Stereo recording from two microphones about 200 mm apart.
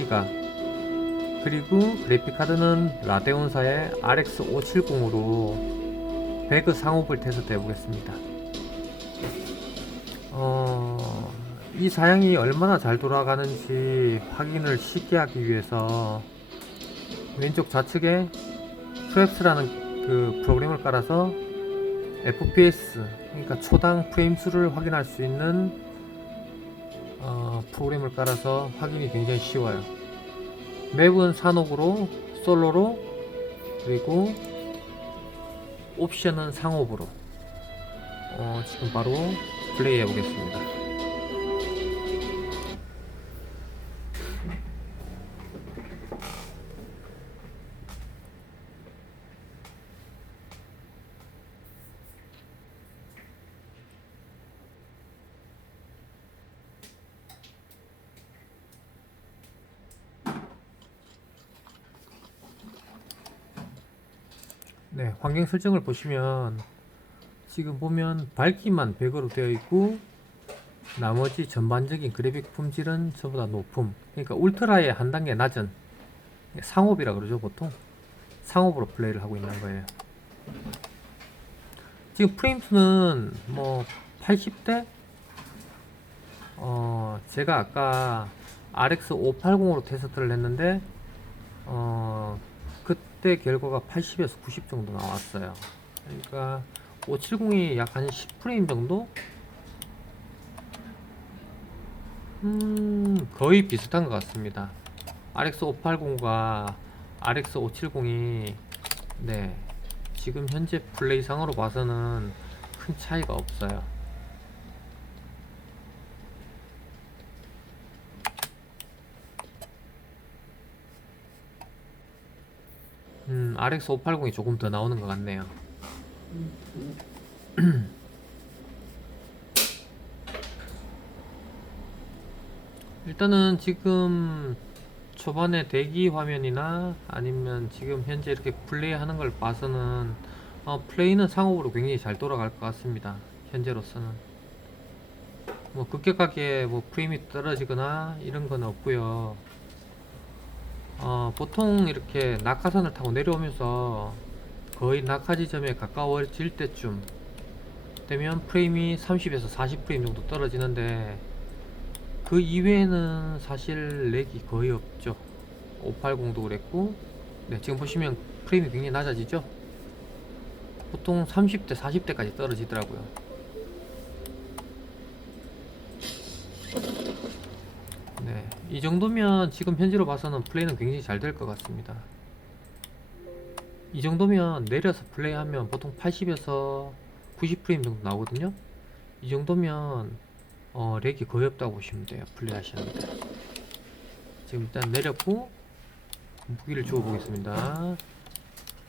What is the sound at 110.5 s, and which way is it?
Speech, 5° left (ahead or behind).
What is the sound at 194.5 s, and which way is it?
Speech, centre (ahead or behind).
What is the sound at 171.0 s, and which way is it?
Speech, centre (ahead or behind).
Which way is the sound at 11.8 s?
15° left (ahead or behind).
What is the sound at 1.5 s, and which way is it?
Speech, 15° left (ahead or behind).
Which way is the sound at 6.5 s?
15° left (ahead or behind).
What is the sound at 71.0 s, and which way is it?
Speech, 10° left (ahead or behind).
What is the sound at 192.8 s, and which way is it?
Mechanisms, 25° right (ahead or behind).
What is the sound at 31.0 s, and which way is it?
Speech, 20° left (ahead or behind).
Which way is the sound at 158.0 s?
5° left (ahead or behind).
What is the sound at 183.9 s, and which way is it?
Speech, 5° left (ahead or behind).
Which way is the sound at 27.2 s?
25° left (ahead or behind).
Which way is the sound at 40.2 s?
25° right (ahead or behind).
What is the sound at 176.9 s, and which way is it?
Mechanisms, 25° right (ahead or behind).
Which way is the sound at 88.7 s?
10° left (ahead or behind).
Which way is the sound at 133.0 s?
5° left (ahead or behind).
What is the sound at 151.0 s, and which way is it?
Speech, centre (ahead or behind).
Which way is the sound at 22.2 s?
15° left (ahead or behind).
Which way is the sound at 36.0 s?
10° left (ahead or behind).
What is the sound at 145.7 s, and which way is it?
Speech, centre (ahead or behind).